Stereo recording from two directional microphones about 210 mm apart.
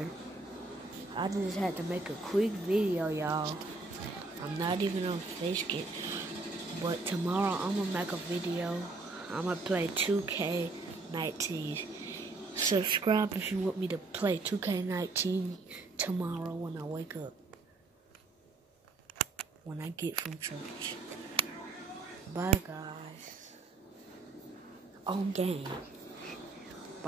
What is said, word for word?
I just had to make a quick video, y'all. I'm not even on Facebook, but tomorrow I'm gonna make a video. I'm gonna play two K nineteen. Subscribe if you want me to play two K nineteen tomorrow when I wake up. When I get from church. Bye, guys. On game.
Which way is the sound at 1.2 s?
20° right (ahead or behind).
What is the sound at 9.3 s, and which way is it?
Speech, 5° right (ahead or behind).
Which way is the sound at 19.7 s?
10° right (ahead or behind).